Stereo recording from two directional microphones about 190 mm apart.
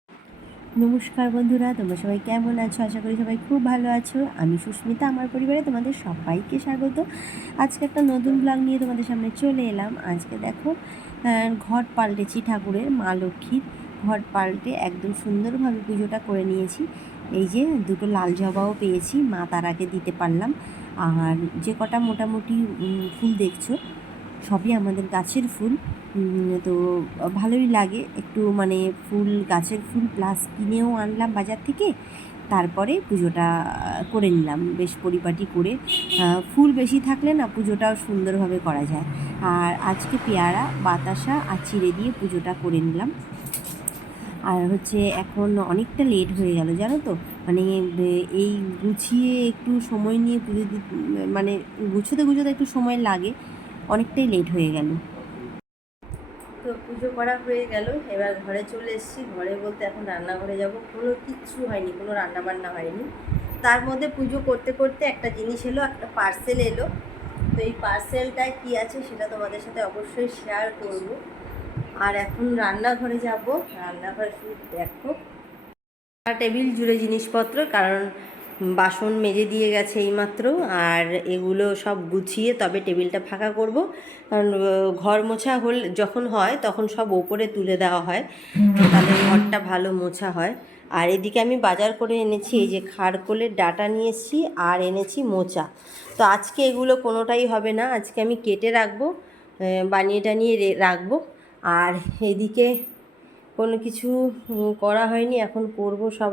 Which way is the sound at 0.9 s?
10° right (ahead or behind).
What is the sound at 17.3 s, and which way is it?
Speech, 5° right (ahead or behind).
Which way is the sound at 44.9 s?
10° right (ahead or behind).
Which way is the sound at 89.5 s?
10° left (ahead or behind).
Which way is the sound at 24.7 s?
10° right (ahead or behind).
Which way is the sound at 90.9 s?
Centre (ahead or behind).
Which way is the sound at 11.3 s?
10° right (ahead or behind).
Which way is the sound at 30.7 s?
10° right (ahead or behind).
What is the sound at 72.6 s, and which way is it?
A woman's voice, 5° right (ahead or behind).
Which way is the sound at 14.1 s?
5° right (ahead or behind).